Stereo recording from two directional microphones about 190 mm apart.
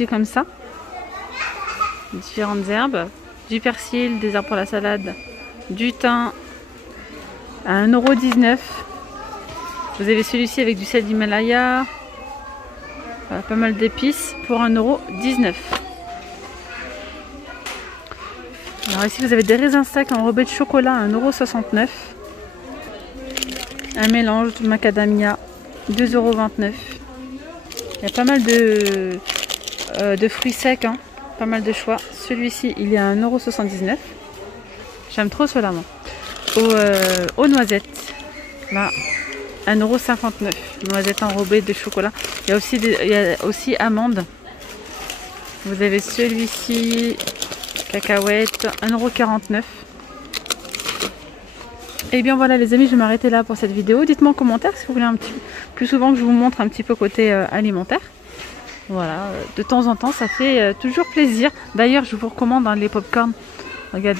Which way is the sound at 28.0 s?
10° left (ahead or behind).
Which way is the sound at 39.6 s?
10° left (ahead or behind).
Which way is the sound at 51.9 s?
Centre (ahead or behind).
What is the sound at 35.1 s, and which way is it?
Speech, 10° left (ahead or behind).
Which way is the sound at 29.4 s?
30° right (ahead or behind).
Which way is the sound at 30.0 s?
5° left (ahead or behind).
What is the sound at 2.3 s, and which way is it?
Speech, centre (ahead or behind).